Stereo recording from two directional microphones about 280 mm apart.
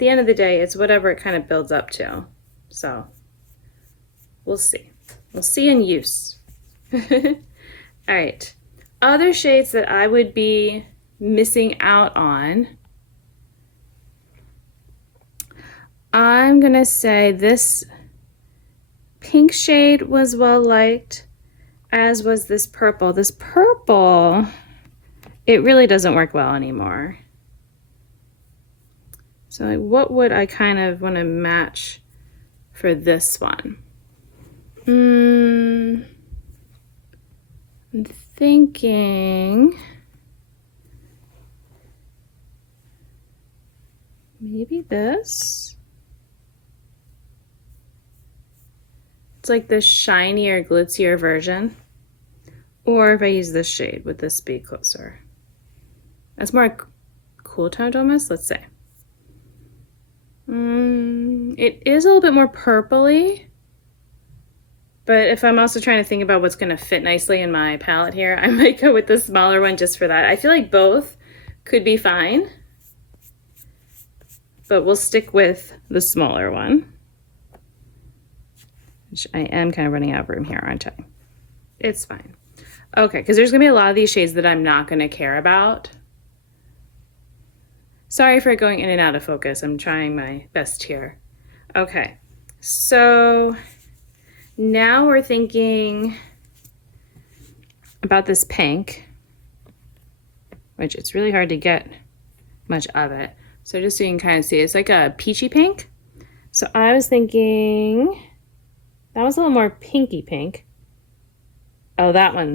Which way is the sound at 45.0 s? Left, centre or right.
Left.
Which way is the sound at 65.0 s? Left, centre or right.
Left.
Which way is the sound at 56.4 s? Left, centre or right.
Left.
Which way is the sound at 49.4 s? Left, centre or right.
Left.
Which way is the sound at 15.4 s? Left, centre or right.
Left.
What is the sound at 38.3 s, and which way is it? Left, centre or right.
Speech, left.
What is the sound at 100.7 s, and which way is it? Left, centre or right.
A woman's voice, left.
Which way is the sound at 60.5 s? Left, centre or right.
Left.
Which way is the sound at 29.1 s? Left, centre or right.
Left.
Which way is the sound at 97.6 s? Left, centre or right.
Left.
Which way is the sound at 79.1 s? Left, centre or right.
Left.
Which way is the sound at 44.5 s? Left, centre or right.
Left.